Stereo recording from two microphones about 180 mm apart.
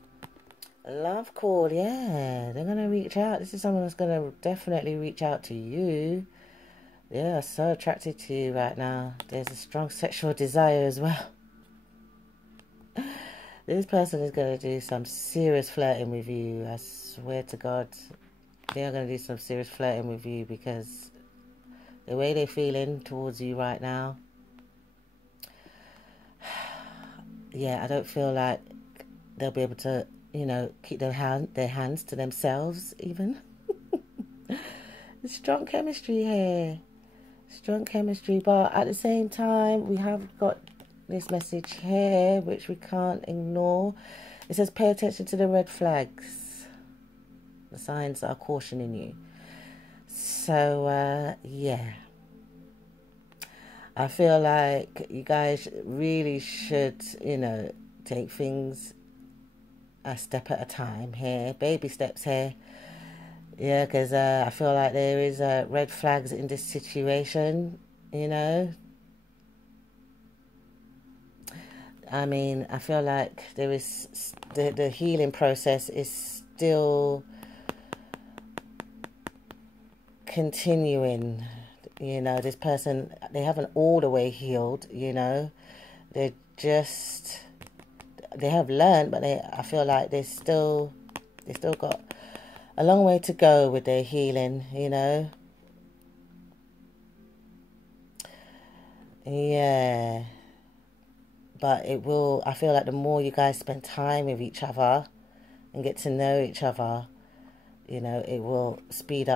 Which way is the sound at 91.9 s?
15° right (ahead or behind).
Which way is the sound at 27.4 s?
35° left (ahead or behind).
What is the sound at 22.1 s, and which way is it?
Speech, centre (ahead or behind).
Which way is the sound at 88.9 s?
Centre (ahead or behind).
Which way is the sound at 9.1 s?
15° right (ahead or behind).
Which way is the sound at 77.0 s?
20° left (ahead or behind).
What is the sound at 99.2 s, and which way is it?
Speech, centre (ahead or behind).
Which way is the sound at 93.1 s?
Centre (ahead or behind).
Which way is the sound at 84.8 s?
Centre (ahead or behind).